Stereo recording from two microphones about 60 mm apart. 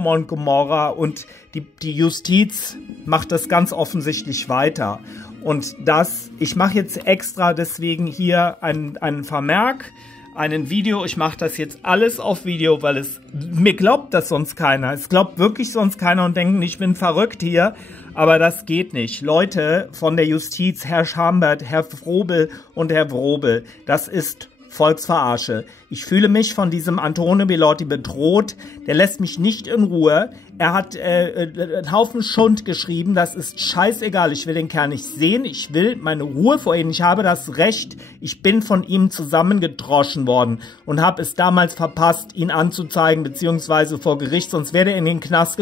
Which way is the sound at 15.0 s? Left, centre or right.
Left.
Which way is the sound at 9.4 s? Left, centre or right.
Left.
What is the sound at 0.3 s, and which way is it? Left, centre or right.
Speech, left.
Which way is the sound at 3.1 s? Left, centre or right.
Left.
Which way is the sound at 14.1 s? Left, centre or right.
Left.